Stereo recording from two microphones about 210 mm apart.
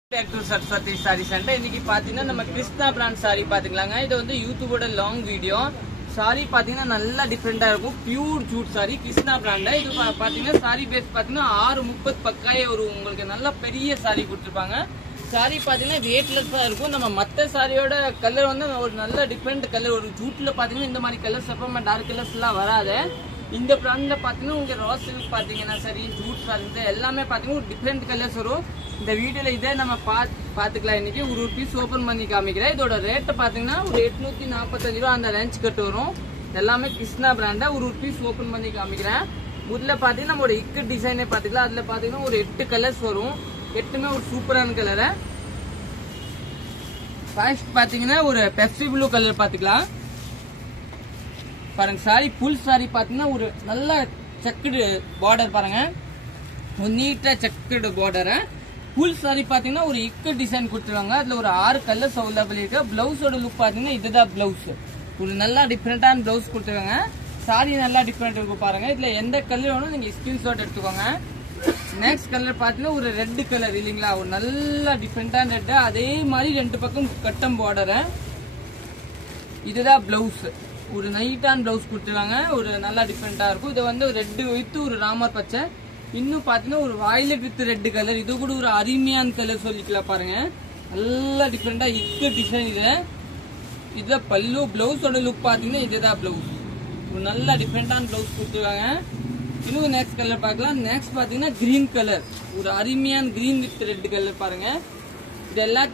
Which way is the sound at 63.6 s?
30° right (ahead or behind).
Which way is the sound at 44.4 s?
15° right (ahead or behind).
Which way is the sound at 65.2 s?
45° right (ahead or behind).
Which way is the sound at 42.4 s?
15° right (ahead or behind).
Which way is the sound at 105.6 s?
25° right (ahead or behind).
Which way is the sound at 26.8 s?
15° right (ahead or behind).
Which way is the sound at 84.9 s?
20° right (ahead or behind).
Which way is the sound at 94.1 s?
25° right (ahead or behind).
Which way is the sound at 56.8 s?
55° right (ahead or behind).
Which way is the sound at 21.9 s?
20° right (ahead or behind).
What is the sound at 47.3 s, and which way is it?
Speech, 15° right (ahead or behind).